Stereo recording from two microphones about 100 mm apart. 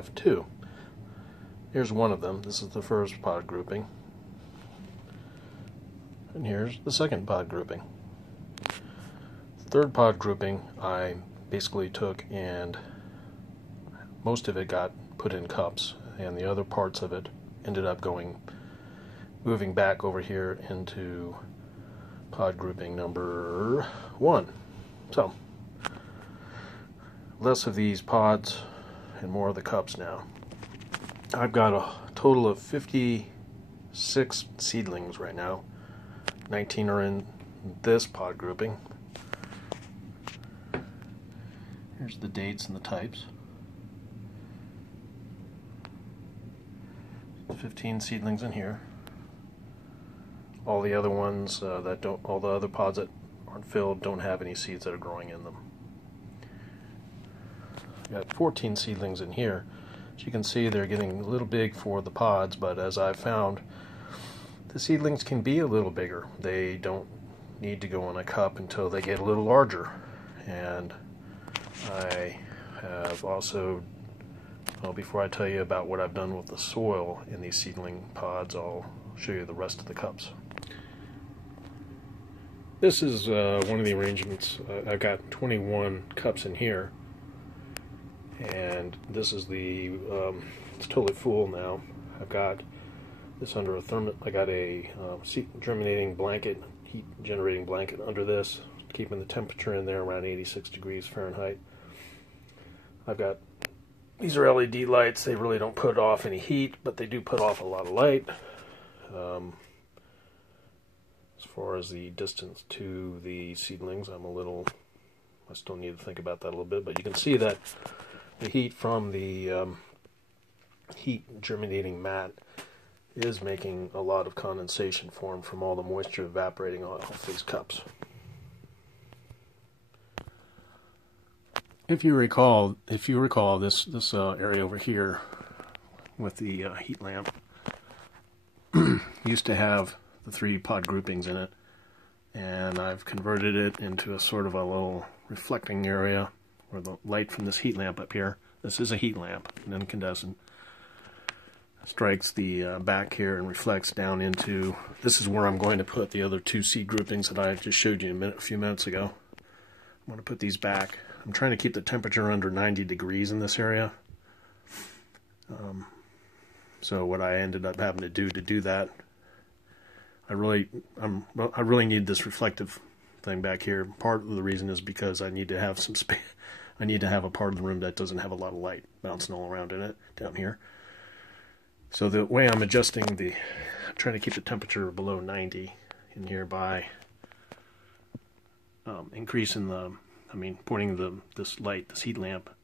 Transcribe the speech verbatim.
two. Here's one of them. This is the first pod grouping. And here's the second pod grouping. Third pod grouping, I basically took and most of it got put in cups, and the other parts of it ended up going, moving back over here into pod grouping number one. So, less of these pods and more of the cups now. I've got a total of fifty-six seedlings right now. nineteen are in this pod grouping. Here's the dates and the types. fifteen seedlings in here. All the other ones uh, that don't, all the other pods that aren't filled don't have any seeds that are growing in them. I got fourteen seedlings in here. As you can see, they're getting a little big for the pods, but as I've found, the seedlings can be a little bigger. They don't need to go in a cup until they get a little larger. And I have also, well, before I tell you about what I've done with the soil in these seedling pods, I'll show you the rest of the cups. This is uh, one of the arrangements. Uh, I've got twenty-one cups in here, and this is the, um, it's totally full now. I've got this under a thermos, I got a uh, seed germinating blanket, heat generating blanket under this, keeping the temperature in there around eighty-six degrees Fahrenheit. I've got, these are L E D lights. They really don't put off any heat, but they do put off a lot of light. Um, as far as the distance to the seedlings, I'm a little, I still need to think about that a little bit, but you can see that the heat from the um, heat germinating mat is making a lot of condensation form from all the moisture evaporating off these cups. If you recall, if you recall this this uh, area over here with the uh, heat lamp used to have the three pod groupings in it, and I've converted it into a sort of a little reflecting area where the light from this heat lamp up here, this is a heat lamp, an incandescent, strikes the uh, back here and reflects down into, this is where I'm going to put the other two seed groupings that I just showed you a, minute, a few minutes ago. I'm going to put these back. I'm trying to keep the temperature under ninety degrees in this area. Um, so what I ended up having to do to do that, I really, I'm, I really need this reflective thing back here. Part of the reason is because I need to have some space. I need to have a part of the room that doesn't have a lot of light bouncing all around in it down here. So the way I'm adjusting the, I'm trying to keep the temperature below ninety in here by um, increasing the, I mean, pointing the this light, this heat lamp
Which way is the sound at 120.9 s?
40° left (ahead or behind).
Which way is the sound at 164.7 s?
25° left (ahead or behind).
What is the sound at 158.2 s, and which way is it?
Speech, 40° left (ahead or behind).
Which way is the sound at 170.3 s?
35° left (ahead or behind).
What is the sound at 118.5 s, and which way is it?
Speech, 40° left (ahead or behind).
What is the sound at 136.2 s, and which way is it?
Speech, 35° left (ahead or behind).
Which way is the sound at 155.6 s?
45° left (ahead or behind).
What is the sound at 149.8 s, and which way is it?
Speech, 25° left (ahead or behind).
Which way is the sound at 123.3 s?
35° left (ahead or behind).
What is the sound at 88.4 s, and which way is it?
Speech, 30° left (ahead or behind).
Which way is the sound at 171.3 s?
30° left (ahead or behind).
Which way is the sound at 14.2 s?
5° left (ahead or behind).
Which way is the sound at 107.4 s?
20° left (ahead or behind).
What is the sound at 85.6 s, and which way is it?
Speech, 25° left (ahead or behind).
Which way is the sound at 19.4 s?
5° left (ahead or behind).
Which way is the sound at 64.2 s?
5° left (ahead or behind).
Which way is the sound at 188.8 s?
15° left (ahead or behind).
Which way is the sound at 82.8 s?
15° left (ahead or behind).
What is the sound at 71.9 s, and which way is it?
Speech, 5° right (ahead or behind).